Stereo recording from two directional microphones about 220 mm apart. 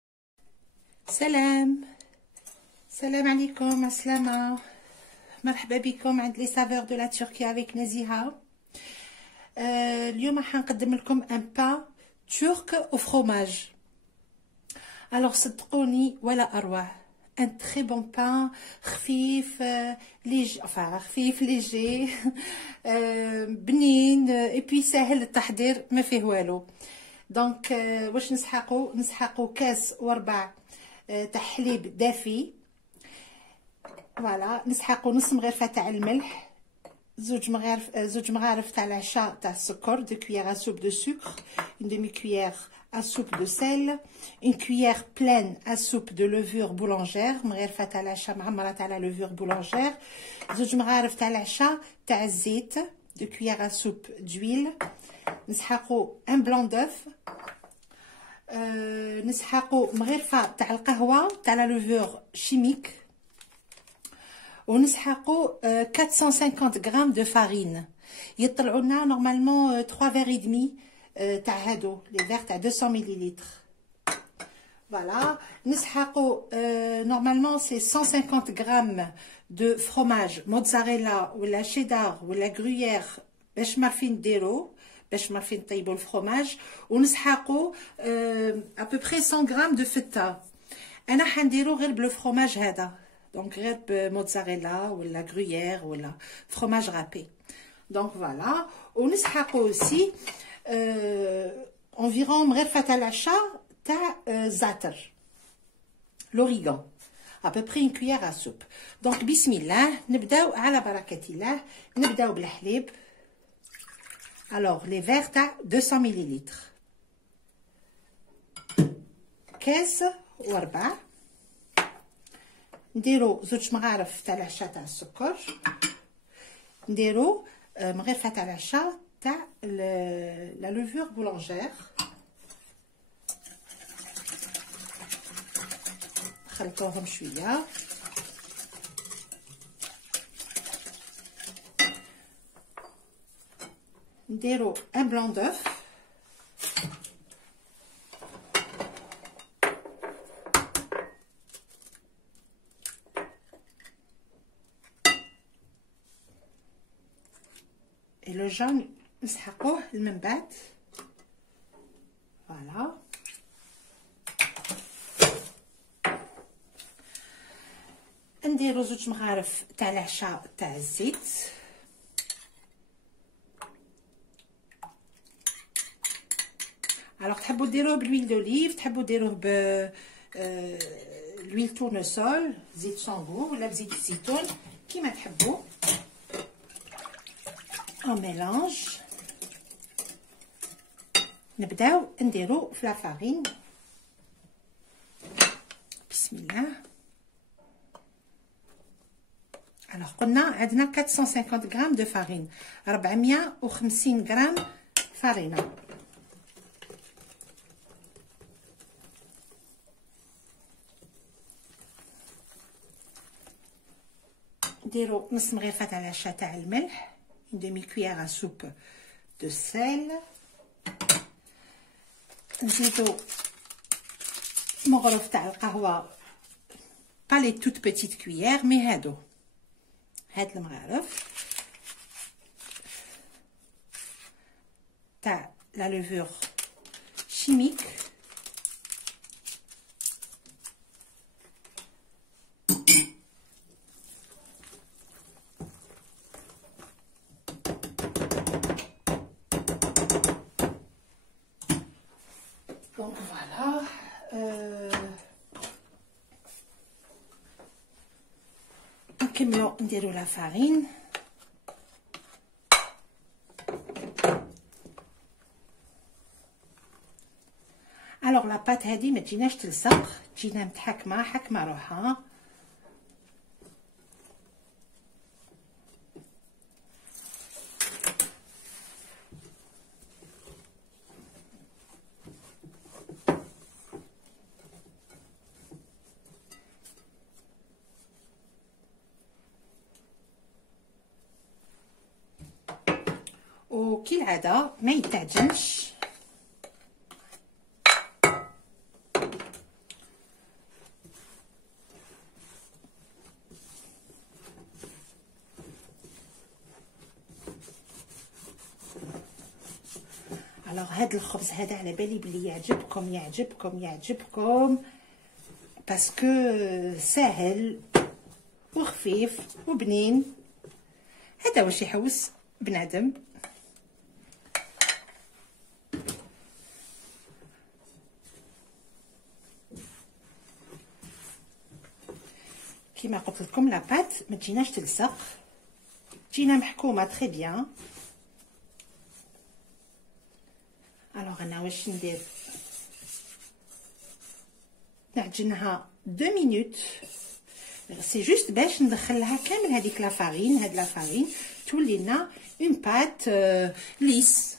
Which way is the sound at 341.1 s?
40° left (ahead or behind).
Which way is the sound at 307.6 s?
Centre (ahead or behind).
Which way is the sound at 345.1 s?
40° left (ahead or behind).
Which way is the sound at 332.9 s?
35° left (ahead or behind).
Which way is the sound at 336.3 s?
35° left (ahead or behind).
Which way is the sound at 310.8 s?
35° left (ahead or behind).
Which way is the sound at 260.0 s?
40° left (ahead or behind).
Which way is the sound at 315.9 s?
40° left (ahead or behind).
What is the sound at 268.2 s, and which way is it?
Speech, 40° left (ahead or behind).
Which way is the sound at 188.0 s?
35° left (ahead or behind).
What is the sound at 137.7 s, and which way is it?
Stir, centre (ahead or behind).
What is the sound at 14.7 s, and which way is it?
Speech, 40° left (ahead or behind).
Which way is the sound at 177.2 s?
45° left (ahead or behind).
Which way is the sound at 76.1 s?
40° left (ahead or behind).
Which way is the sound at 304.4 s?
Centre (ahead or behind).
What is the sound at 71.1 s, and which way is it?
Mantra, 35° left (ahead or behind).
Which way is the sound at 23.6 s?
40° left (ahead or behind).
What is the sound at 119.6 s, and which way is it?
Speech, 40° left (ahead or behind).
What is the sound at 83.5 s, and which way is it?
Speech, 45° left (ahead or behind).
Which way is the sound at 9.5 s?
40° left (ahead or behind).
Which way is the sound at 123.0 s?
40° left (ahead or behind).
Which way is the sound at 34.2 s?
35° left (ahead or behind).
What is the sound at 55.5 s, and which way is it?
Speech, 35° left (ahead or behind).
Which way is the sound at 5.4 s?
50° left (ahead or behind).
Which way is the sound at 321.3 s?
45° left (ahead or behind).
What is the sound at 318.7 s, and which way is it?
Speech, 35° left (ahead or behind).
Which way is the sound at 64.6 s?
35° left (ahead or behind).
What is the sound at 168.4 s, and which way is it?
A woman's voice, 30° left (ahead or behind).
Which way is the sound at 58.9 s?
40° left (ahead or behind).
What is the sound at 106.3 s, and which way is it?
Speech, 35° left (ahead or behind).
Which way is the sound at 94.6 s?
45° left (ahead or behind).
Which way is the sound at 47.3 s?
35° left (ahead or behind).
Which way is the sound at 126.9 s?
35° left (ahead or behind).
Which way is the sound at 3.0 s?
45° left (ahead or behind).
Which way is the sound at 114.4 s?
40° left (ahead or behind).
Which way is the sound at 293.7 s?
45° left (ahead or behind).